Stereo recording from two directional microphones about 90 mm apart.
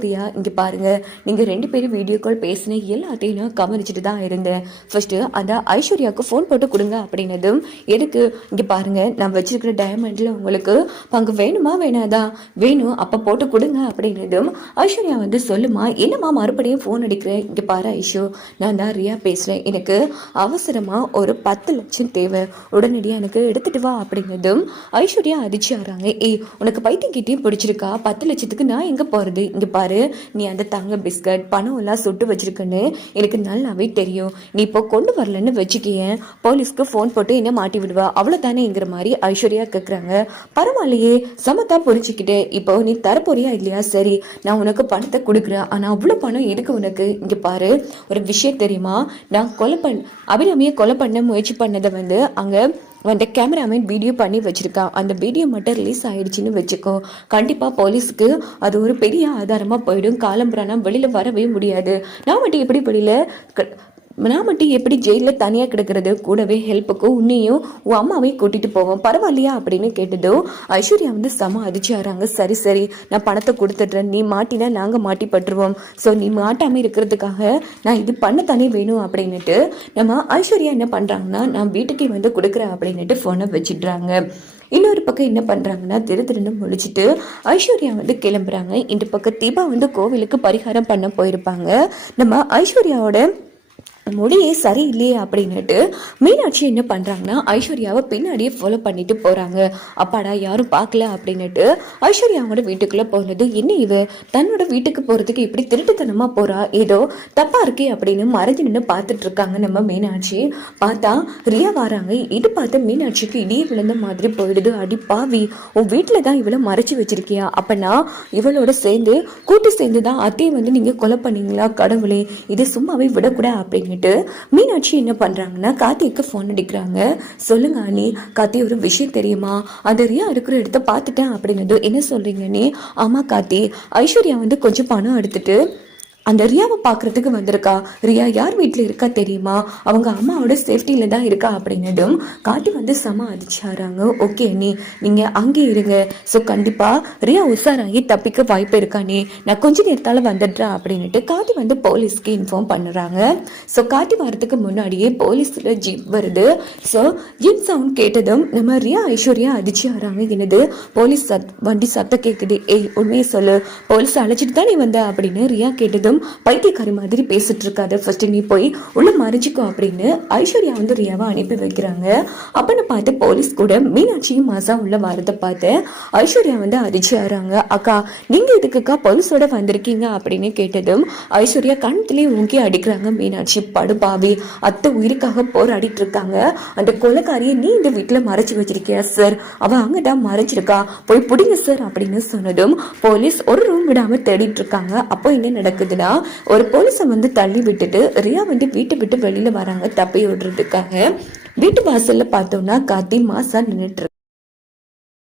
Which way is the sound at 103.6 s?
55° right (ahead or behind).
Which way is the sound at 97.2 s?
65° right (ahead or behind).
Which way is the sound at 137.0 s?
40° right (ahead or behind).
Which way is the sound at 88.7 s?
65° right (ahead or behind).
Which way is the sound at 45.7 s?
30° right (ahead or behind).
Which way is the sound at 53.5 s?
40° right (ahead or behind).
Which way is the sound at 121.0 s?
40° right (ahead or behind).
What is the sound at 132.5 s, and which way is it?
Speech, 45° right (ahead or behind).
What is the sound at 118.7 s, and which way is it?
A woman's voice, 45° right (ahead or behind).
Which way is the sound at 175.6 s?
25° right (ahead or behind).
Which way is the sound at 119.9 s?
75° right (ahead or behind).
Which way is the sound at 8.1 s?
55° right (ahead or behind).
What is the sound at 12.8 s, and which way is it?
Speech, 90° right.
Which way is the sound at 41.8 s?
25° right (ahead or behind).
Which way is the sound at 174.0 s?
35° right (ahead or behind).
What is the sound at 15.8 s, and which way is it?
Speech, 25° right (ahead or behind).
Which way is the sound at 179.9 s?
80° right.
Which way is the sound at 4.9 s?
50° right (ahead or behind).